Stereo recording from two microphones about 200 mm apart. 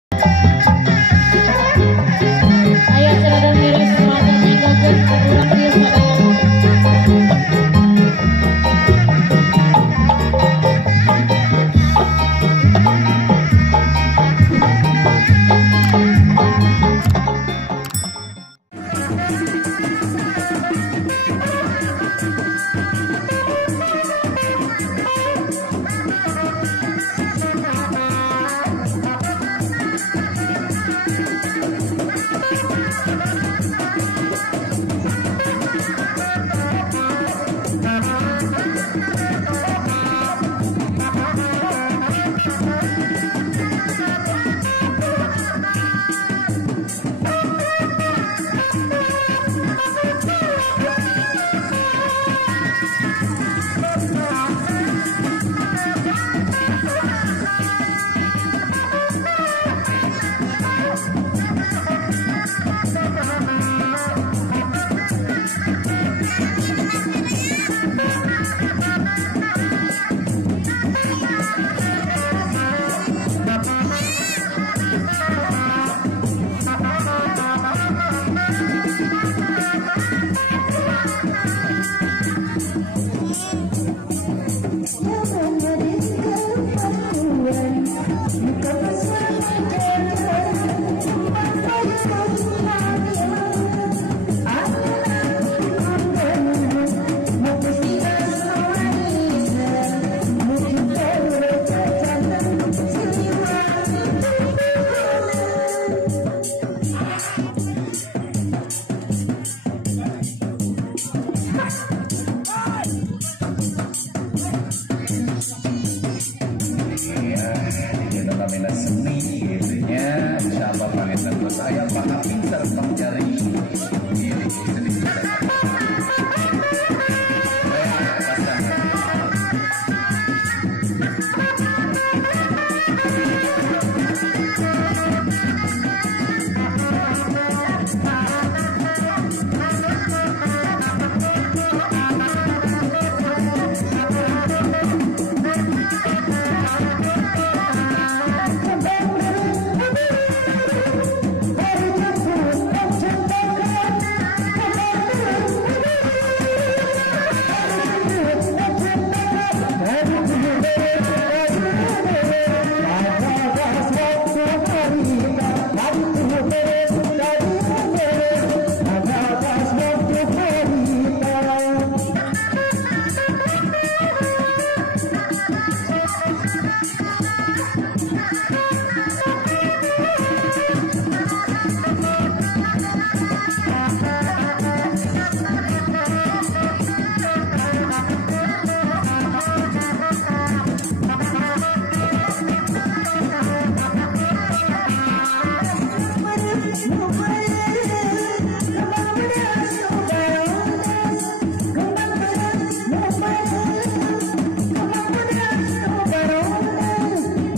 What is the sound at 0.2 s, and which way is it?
Music, 35° right (ahead or behind).